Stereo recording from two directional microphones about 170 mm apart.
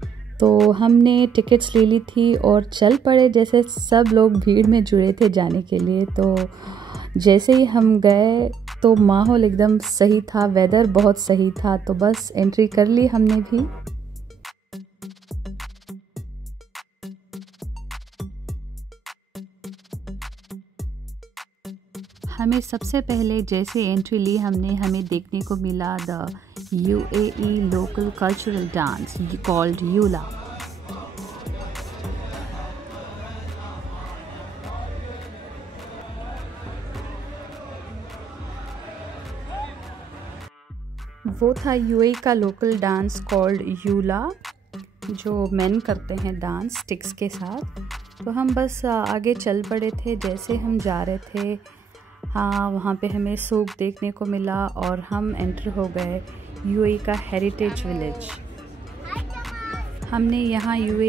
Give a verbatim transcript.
तो हमने टिकट्स ले ली थी और चल पड़े। जैसे सब लोग भीड़ में जुड़े थे जाने के लिए। तो जैसे ही हम गए तो माहौल एकदम सही था, वेदर बहुत सही था, तो बस एंट्री कर ली हमने भी। हमें सबसे पहले जैसे एंट्री ली हमने, हमें देखने को मिला the U A E local cultural dance called यूला। वो था यूएई का लोकल डांस कॉल्ड यूला, जो मेन करते हैं डांस स्टिक्स के साथ। तो हम बस आगे चल पड़े थे। जैसे हम जा रहे थे, हाँ, वहाँ पे हमें सूक देखने को मिला और हम एंटर हो गए यूएई का हेरिटेज विलेज। हमने यहाँ यूएई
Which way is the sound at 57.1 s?
5° right (ahead or behind).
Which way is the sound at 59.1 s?
Centre (ahead or behind).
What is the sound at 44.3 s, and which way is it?
Music, centre (ahead or behind).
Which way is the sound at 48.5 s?
15° right (ahead or behind).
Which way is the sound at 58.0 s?
10° right (ahead or behind).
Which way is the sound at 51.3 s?
Centre (ahead or behind).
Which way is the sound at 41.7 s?
20° right (ahead or behind).